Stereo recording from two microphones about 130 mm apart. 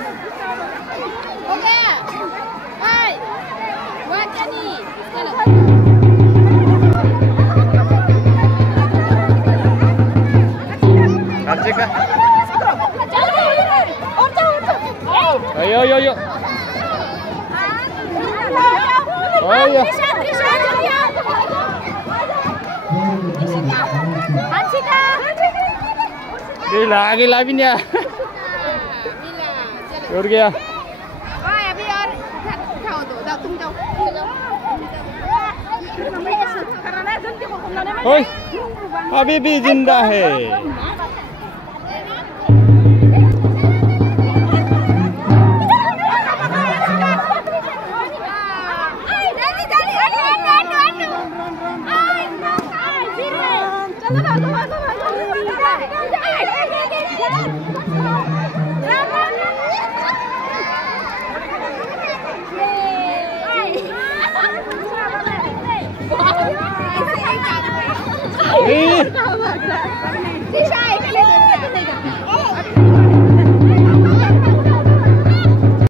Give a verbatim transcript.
Ok. Hai. Wakani. Kacik kah? Ayo, ayo, ayo. Oh iya. Gila, gila Binya. Udah gaya. Oh ya biar kau tu dah tunggu. Oi, अभी भी जिंदा है.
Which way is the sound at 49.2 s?
10° right (ahead or behind).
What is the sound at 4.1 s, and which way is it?
Chatter, 45° right (ahead or behind).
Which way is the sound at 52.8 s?
30° left (ahead or behind).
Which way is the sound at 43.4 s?
35° right (ahead or behind).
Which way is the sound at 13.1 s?
35° left (ahead or behind).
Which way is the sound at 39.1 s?
65° left (ahead or behind).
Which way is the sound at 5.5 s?
60° right (ahead or behind).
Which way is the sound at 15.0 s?
30° left (ahead or behind).